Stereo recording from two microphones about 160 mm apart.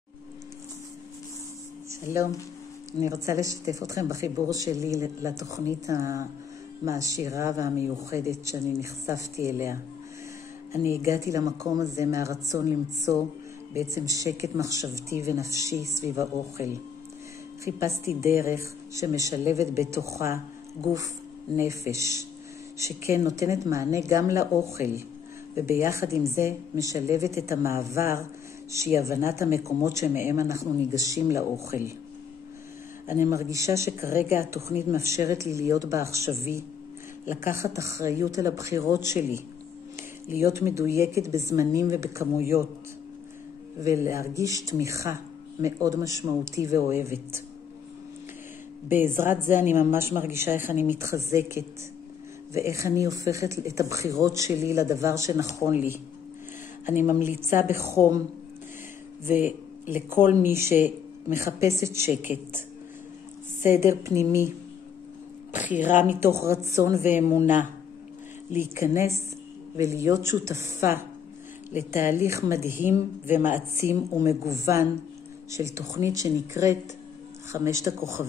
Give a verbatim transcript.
שלום, אני רוצה לשתף אתכם בחיבור שלי לתוכנית המעשירה והמיוחדת שאני נחשפתי אליה. אני הגעתי למקום הזה מהרצון למצוא בעצם שקט מחשבתי ונפשי סביב האוכל. חיפשתי דרך שמשלבת בתוכה גוף נפש, שכן נותנת מענה גם לאוכל, וביחד עם זה משלבת את המעבר שהיא הבנת המקומות שמהם אנחנו ניגשים לאוכל. אני מרגישה שכרגע התוכנית מאפשרת לי להיות בעכשווי, לקחת אחריות על הבחירות שלי, להיות מדויקת בזמנים ובכמויות, ולהרגיש תמיכה מאוד משמעותי ואוהבת. בעזרת זה אני ממש מרגישה איך אני מתחזקת, ואיך אני הופכת את הבחירות שלי לדבר שנכון לי. אני ממליצה בחום, ולכל מי שמחפשת שקט, סדר פנימי, בחירה מתוך רצון ואמונה, להיכנס ולהיות שותפה לתהליך מדהים ומעצים ומגוון של תוכנית שנקראת חמשת הכוכבים.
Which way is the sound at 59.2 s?
15° right (ahead or behind).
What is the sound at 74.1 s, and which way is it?
Speech, 20° right (ahead or behind).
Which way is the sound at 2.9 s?
20° right (ahead or behind).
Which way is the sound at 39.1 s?
15° right (ahead or behind).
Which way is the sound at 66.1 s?
15° right (ahead or behind).